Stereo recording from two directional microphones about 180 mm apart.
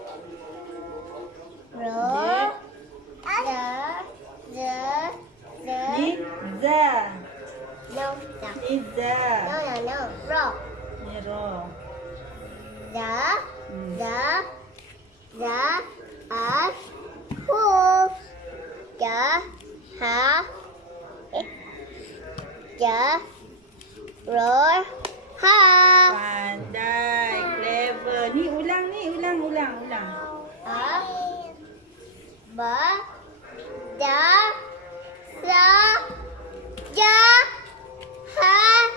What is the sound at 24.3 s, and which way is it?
Child singing, 20° right (ahead or behind).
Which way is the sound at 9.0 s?
35° right (ahead or behind).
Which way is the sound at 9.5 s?
15° right (ahead or behind).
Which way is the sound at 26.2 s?
40° right (ahead or behind).